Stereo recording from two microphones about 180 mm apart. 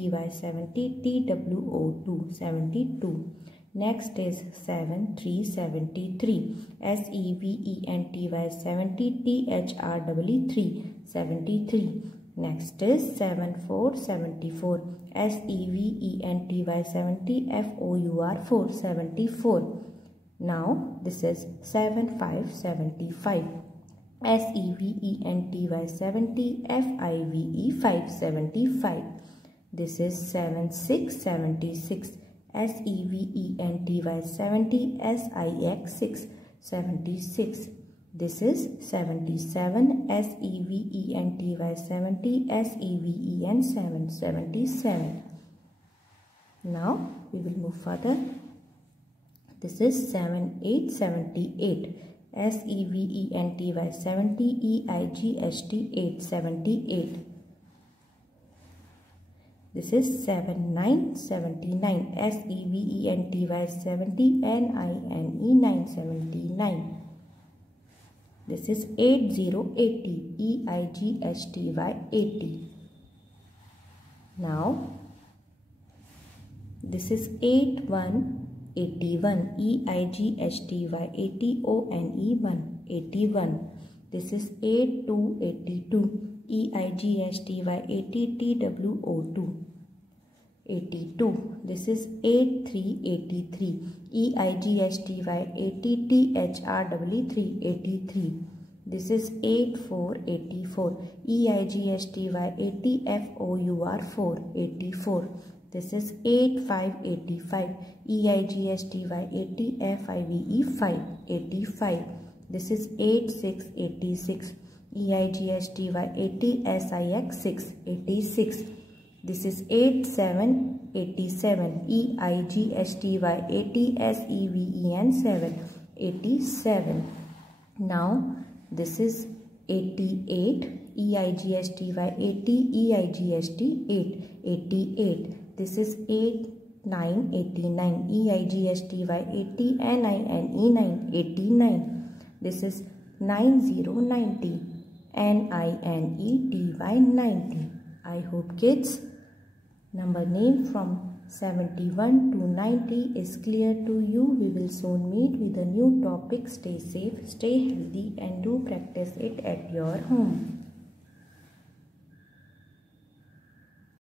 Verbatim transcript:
T Y seventy, T W O two seventy-two. Next is seven three seventy-three, S E V E N T Y seventy, T H R E E three seventy-three. Next is seven four seventy-four, S E V E N T Y seventy, F O U R four seventy-four. Now this is seven five seventy-five, S E V E N T Y seventy, F I V E five seventy-five. This is seven six seventy-six, S E V E N T Y seventy, S I X six seventy-six. This is seventy-seven, S E V E N T Y seventy, S E V E N seven seventy-seven. Now we will move further. This is seven eight seventy-eight, S E V E N T Y seventy, E I G H T eight seventy-eight. This is seven nine seventy-nine, S E V E N T Y seventy, N I N E nine seventy-nine. This is eight zero eighty, E I G H T Y eighty. Now this is eight one eighty-one, E I G H T Y eighty, O N E one eighty-one. This is eight two eighty-two, E I G H T Y eighty, T W O two eighty-two. This is eight three eighty-three, E I G H T Y eighty, T H R E E three eighty-three. This is eight four eighty-four, E I G H T Y eighty, F O U R four eighty-four. This is eight five eighty-five, E I G H T Y eighty, F I V E five eighty-five. This is eight six eighty-six, E I G H T Y eighty, S I X six eighty-six. This is eight seven eighty-seven, E I G H T Y eighty, S E V E N seven eighty-seven. Now this is eighty-eight, E I G H T Y eighty, E I G H T eight eighty-eight. This is eight nine eighty-nine, E I G H T Y eighty, N I N E nine eighty-nine. This is nine zero ninety, N I N E T Y ninety. I hope kids, number name from seventy-one to ninety is clear to you. We will soon meet with a new topic. Stay safe, stay healthy, and do practice it at your home.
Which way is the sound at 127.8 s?
20° left (ahead or behind).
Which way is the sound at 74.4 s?
20° left (ahead or behind).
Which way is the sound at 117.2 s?
20° left (ahead or behind).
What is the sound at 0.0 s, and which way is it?
A woman's voice, 30° left (ahead or behind).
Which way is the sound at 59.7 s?
25° left (ahead or behind).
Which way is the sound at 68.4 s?
25° left (ahead or behind).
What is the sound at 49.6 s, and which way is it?
A woman's voice, 20° left (ahead or behind).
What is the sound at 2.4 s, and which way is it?
A woman's voice, 30° left (ahead or behind).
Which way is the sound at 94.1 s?
20° left (ahead or behind).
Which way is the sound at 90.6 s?
20° left (ahead or behind).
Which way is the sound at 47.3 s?
20° left (ahead or behind).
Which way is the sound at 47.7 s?
20° left (ahead or behind).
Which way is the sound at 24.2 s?
25° left (ahead or behind).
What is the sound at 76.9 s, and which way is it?
A woman's voice, 30° left (ahead or behind).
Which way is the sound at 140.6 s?
20° left (ahead or behind).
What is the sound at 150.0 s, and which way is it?
A woman's voice, 20° left (ahead or behind).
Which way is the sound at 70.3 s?
20° left (ahead or behind).